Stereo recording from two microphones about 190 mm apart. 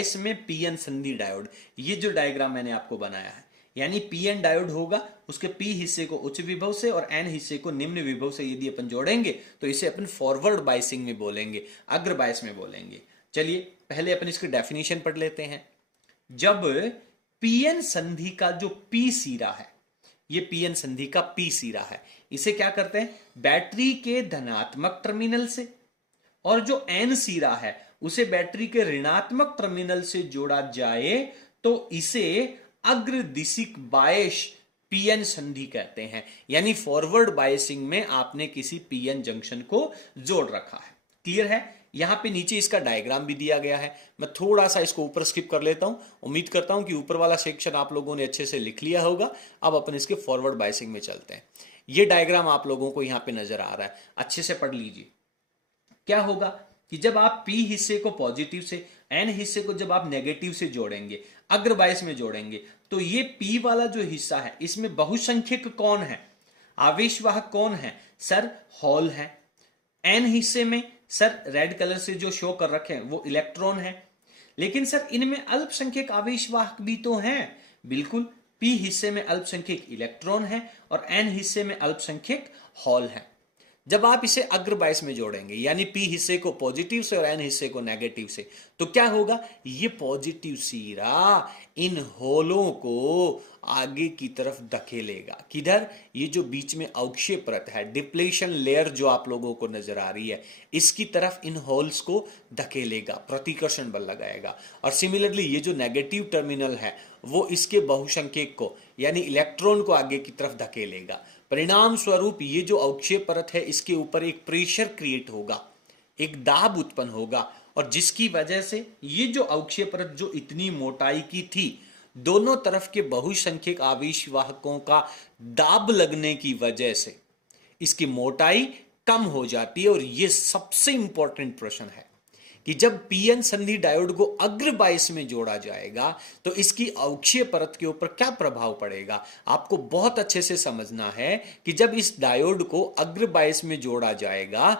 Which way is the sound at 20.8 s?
55° left (ahead or behind).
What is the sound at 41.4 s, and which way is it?
Speech, 55° left (ahead or behind).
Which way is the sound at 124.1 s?
55° left (ahead or behind).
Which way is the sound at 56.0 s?
55° left (ahead or behind).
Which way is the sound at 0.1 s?
55° left (ahead or behind).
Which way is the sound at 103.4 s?
50° left (ahead or behind).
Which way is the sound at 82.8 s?
50° left (ahead or behind).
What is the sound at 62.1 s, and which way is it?
Speech, 55° left (ahead or behind).